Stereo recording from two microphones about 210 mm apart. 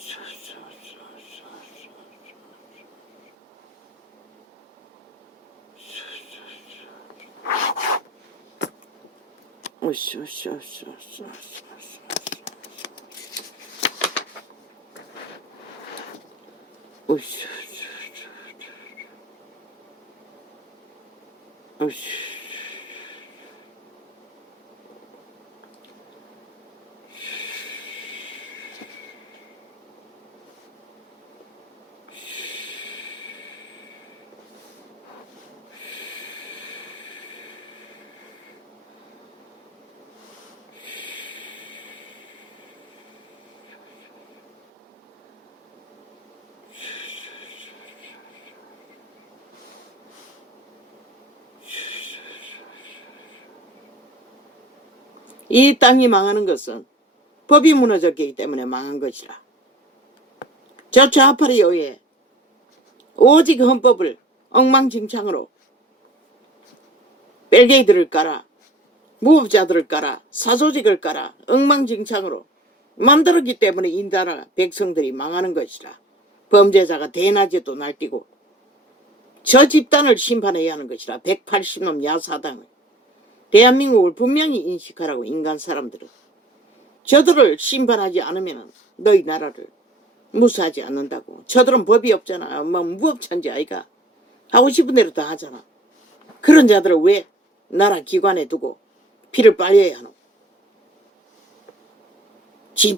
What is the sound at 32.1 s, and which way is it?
Snort, 20° left (ahead or behind).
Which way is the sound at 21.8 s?
20° left (ahead or behind).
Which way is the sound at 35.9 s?
20° left (ahead or behind).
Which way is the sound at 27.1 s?
20° left (ahead or behind).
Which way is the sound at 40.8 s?
20° left (ahead or behind).